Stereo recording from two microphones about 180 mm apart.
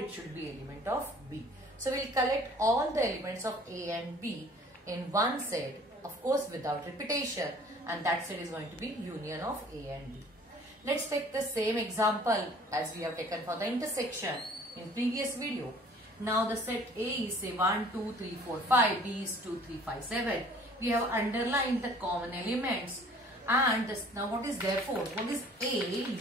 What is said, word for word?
it should be element of B. So we'll collect all the elements of A and B in one set, of course without repetition, and that set is going to be union of A and B. Let's take the same example as we have taken for the intersection in previous video. Now the set A is say one, two, three, four, five, B is two, three, five, seven. We have underlined the common elements, and this, now what is therefore, what is A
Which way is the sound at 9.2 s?
15° right (ahead or behind).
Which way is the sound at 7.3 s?
15° right (ahead or behind).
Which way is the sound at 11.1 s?
20° right (ahead or behind).